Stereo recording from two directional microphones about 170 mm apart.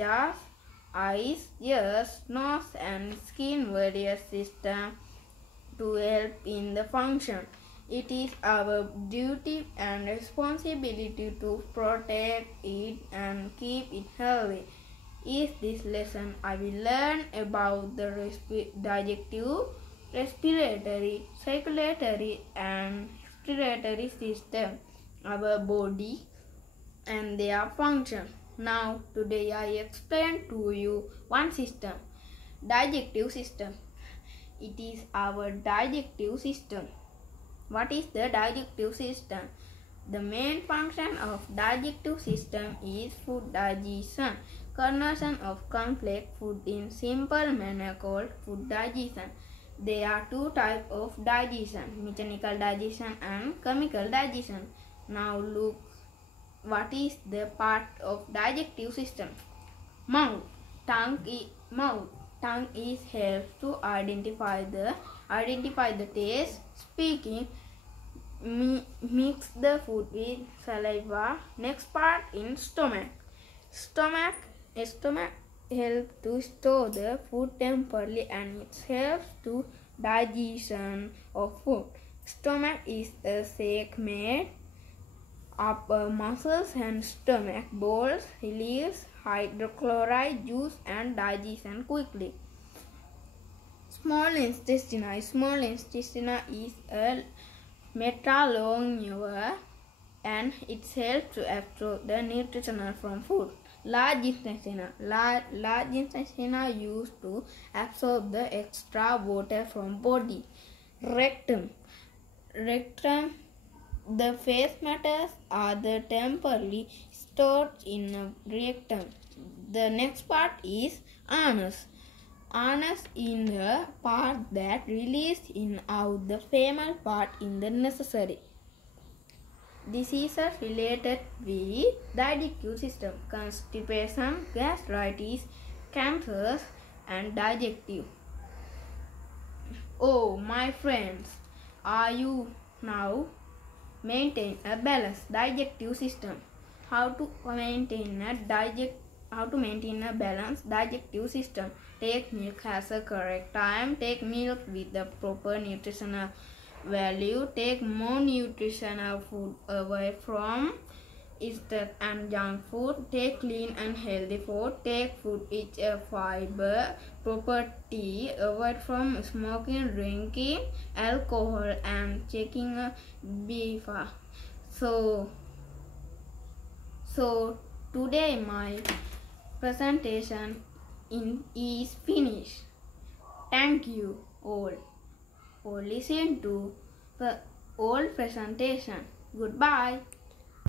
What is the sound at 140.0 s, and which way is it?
A woman's voice, 5° left (ahead or behind).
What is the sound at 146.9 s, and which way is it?
A woman's voice, 5° right (ahead or behind).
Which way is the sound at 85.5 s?
10° left (ahead or behind).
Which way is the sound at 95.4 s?
20° left (ahead or behind).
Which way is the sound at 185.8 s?
5° left (ahead or behind).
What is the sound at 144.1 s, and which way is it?
A woman's voice, 15° left (ahead or behind).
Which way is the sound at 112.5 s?
35° left (ahead or behind).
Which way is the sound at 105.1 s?
15° left (ahead or behind).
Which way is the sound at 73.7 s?
Centre (ahead or behind).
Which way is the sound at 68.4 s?
10° right (ahead or behind).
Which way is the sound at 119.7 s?
45° left (ahead or behind).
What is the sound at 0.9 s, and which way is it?
A woman's voice, 10° left (ahead or behind).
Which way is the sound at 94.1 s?
20° left (ahead or behind).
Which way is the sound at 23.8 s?
10° left (ahead or behind).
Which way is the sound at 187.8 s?
5° left (ahead or behind).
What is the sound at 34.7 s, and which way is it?
A woman's voice, centre (ahead or behind).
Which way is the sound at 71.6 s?
10° right (ahead or behind).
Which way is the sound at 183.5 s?
10° left (ahead or behind).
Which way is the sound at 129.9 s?
15° left (ahead or behind).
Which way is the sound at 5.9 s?
10° left (ahead or behind).